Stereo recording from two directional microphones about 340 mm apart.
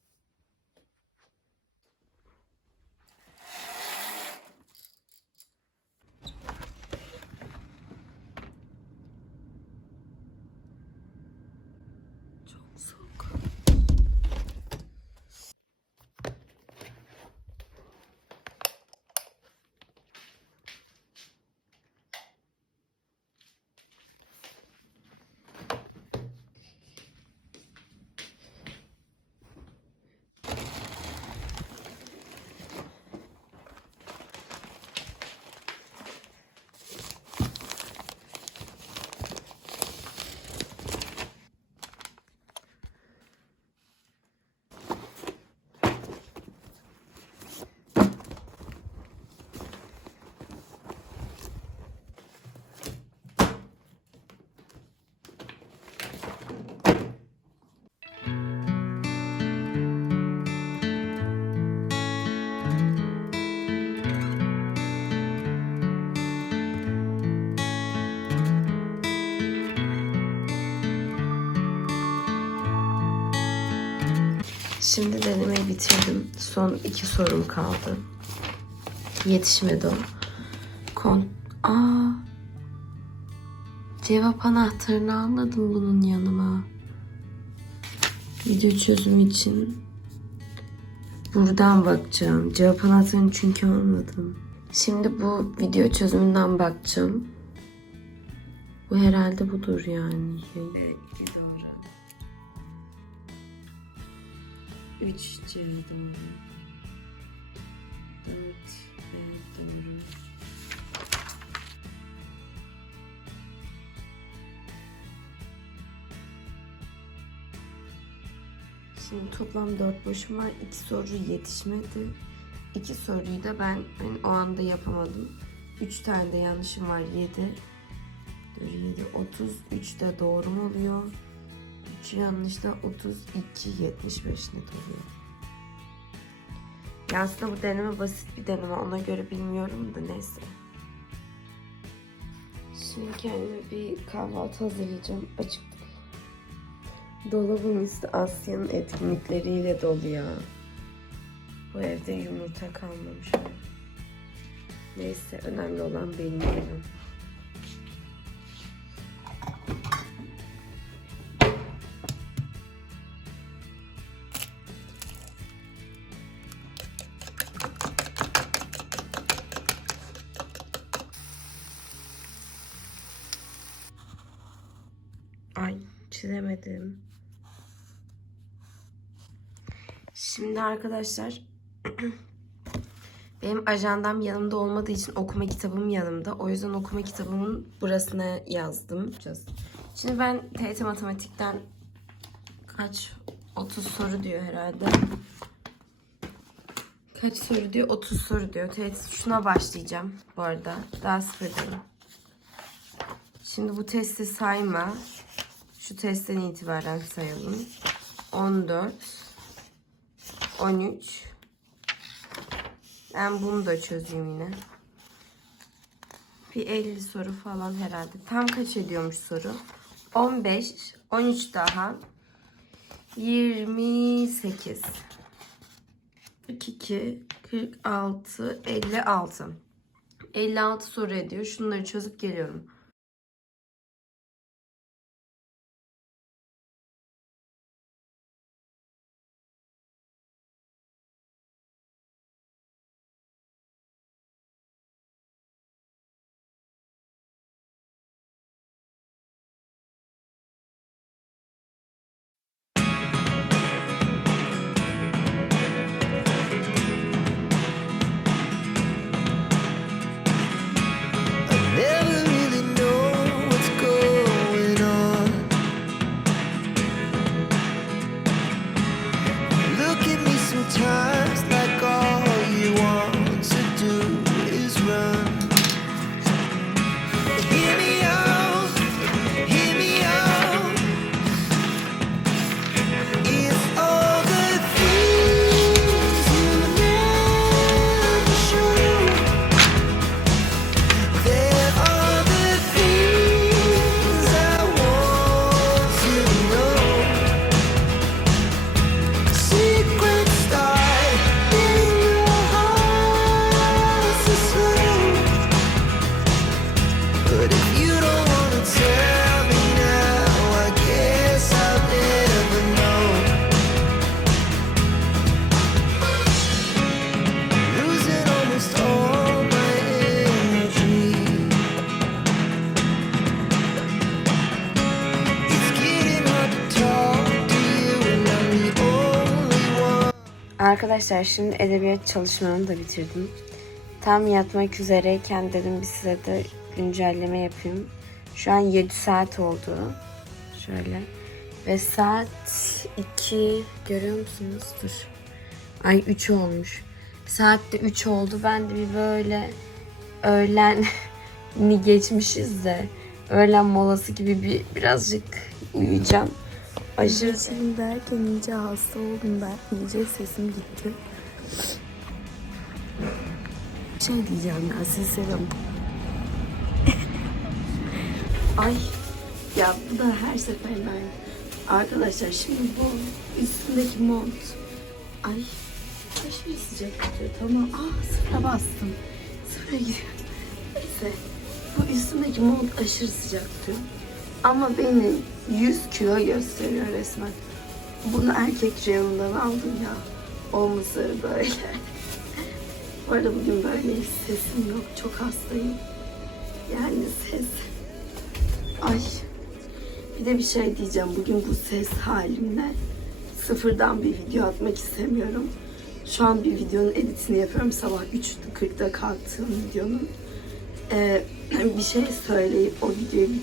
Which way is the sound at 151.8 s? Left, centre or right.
Centre.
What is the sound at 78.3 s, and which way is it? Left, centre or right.
Music, centre.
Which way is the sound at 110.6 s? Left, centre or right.
Centre.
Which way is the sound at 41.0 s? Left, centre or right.
Centre.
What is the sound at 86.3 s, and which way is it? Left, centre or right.
Speech, centre.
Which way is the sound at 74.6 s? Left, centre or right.
Centre.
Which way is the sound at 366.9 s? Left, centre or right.
Centre.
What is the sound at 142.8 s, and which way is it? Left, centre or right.
Music, centre.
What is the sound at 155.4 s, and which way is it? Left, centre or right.
A woman's voice, centre.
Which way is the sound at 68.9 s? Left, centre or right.
Centre.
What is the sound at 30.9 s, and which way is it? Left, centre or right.
Pigeon, centre.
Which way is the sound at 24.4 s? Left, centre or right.
Centre.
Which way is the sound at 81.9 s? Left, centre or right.
Centre.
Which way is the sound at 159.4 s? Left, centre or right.
Centre.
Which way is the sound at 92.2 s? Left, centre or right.
Centre.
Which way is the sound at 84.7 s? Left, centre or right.
Centre.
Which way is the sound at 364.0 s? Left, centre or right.
Centre.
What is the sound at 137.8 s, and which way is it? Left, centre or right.
A woman's voice, centre.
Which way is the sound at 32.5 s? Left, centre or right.
Centre.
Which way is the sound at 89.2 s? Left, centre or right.
Centre.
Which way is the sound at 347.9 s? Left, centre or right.
Centre.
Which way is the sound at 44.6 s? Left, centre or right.
Centre.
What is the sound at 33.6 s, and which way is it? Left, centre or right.
Horse, centre.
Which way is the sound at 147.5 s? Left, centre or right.
Centre.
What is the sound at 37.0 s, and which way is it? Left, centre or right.
Crumpling, centre.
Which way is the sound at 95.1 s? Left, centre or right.
Centre.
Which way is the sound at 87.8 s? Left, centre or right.
Centre.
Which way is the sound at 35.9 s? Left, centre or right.
Centre.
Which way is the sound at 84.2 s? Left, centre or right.
Centre.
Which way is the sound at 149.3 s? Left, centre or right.
Centre.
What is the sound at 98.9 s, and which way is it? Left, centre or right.
Speech, centre.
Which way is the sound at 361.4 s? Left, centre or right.
Centre.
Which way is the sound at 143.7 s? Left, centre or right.
Centre.